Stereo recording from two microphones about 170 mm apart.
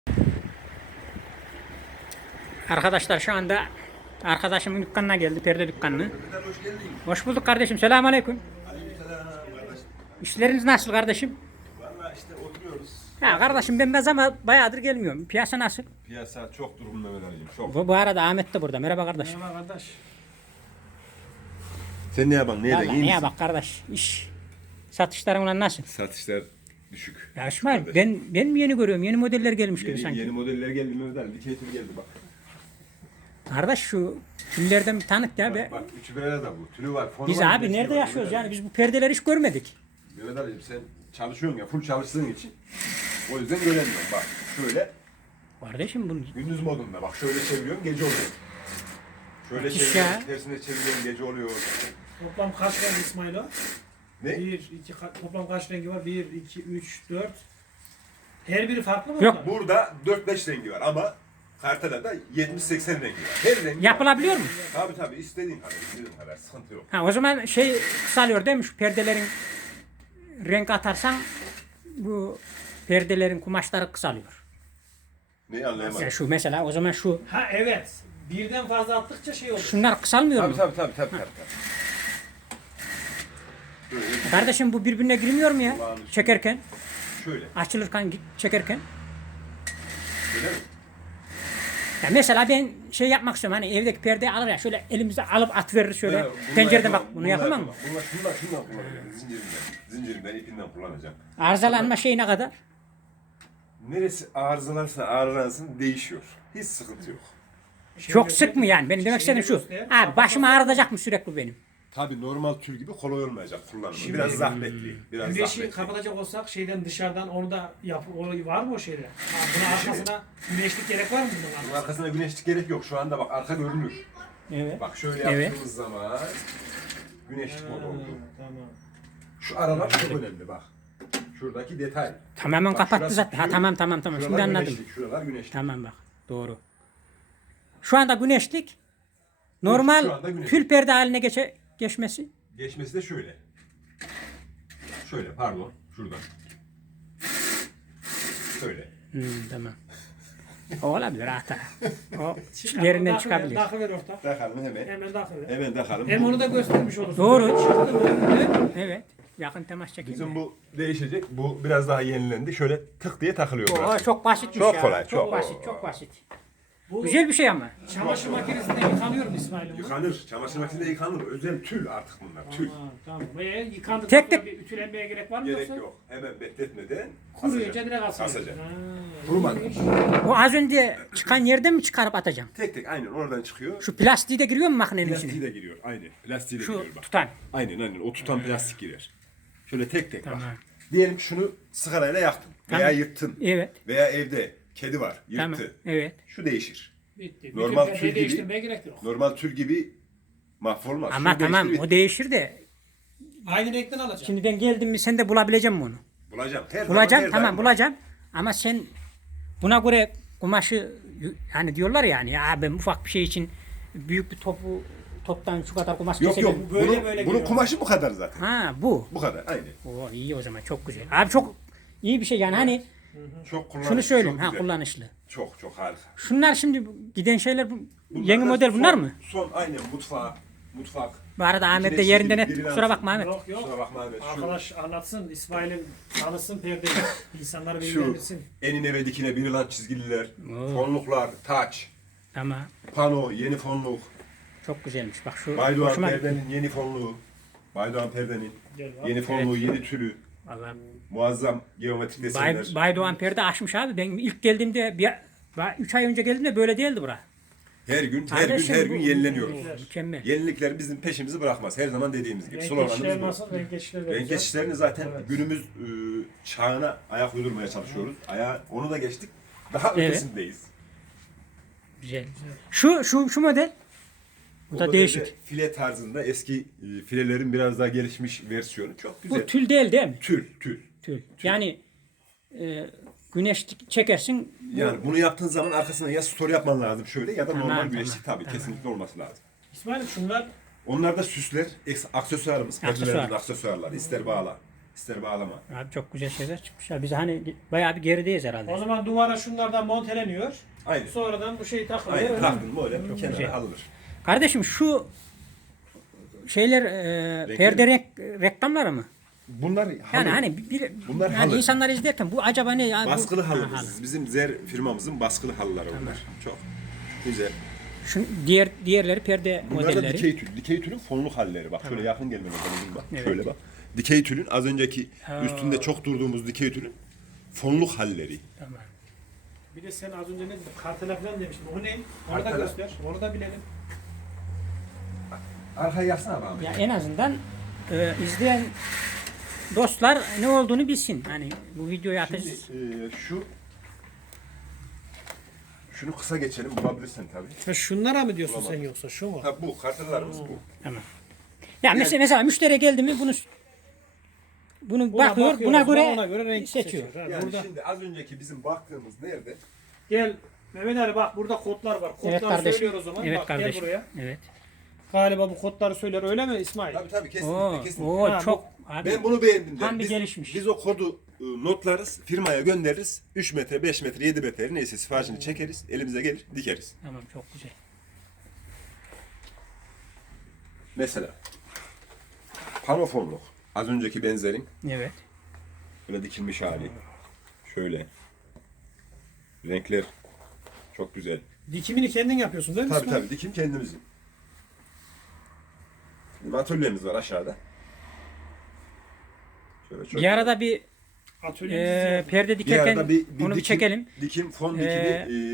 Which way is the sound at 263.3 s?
35° left (ahead or behind).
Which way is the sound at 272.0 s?
Centre (ahead or behind).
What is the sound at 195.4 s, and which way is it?
A man's voice, 5° right (ahead or behind).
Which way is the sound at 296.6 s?
10° left (ahead or behind).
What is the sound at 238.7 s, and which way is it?
A man's voice, 35° left (ahead or behind).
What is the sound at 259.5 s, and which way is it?
Speech, 10° right (ahead or behind).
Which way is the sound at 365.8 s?
5° left (ahead or behind).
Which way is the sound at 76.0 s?
20° right (ahead or behind).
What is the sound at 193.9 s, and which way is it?
A man's voice, 20° left (ahead or behind).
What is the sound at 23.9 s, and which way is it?
Speech, 20° right (ahead or behind).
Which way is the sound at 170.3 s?
70° left (ahead or behind).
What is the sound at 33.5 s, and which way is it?
Speech, 20° right (ahead or behind).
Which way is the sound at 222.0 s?
30° right (ahead or behind).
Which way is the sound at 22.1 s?
25° right (ahead or behind).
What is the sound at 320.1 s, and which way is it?
Speech, 45° right (ahead or behind).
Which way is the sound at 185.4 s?
55° left (ahead or behind).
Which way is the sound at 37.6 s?
35° right (ahead or behind).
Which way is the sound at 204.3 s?
30° right (ahead or behind).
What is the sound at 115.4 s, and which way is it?
Speech, 70° right (ahead or behind).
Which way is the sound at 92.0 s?
20° right (ahead or behind).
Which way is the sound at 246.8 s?
25° left (ahead or behind).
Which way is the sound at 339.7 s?
15° right (ahead or behind).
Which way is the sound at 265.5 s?
70° right (ahead or behind).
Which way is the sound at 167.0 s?
5° right (ahead or behind).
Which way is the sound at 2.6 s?
Centre (ahead or behind).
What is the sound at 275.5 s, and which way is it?
Speech, 55° right (ahead or behind).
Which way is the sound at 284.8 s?
70° right (ahead or behind).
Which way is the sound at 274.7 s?
25° right (ahead or behind).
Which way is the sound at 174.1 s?
15° right (ahead or behind).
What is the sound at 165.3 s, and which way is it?
Speech, 5° right (ahead or behind).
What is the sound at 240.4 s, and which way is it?
Speech, centre (ahead or behind).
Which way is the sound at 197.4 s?
45° right (ahead or behind).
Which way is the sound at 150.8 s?
20° right (ahead or behind).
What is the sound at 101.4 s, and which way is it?
A woman's voice, 30° right (ahead or behind).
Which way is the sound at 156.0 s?
65° right (ahead or behind).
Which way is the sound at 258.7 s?
75° right (ahead or behind).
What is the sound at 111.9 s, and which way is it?
Speech, 35° left (ahead or behind).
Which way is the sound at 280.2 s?
75° right (ahead or behind).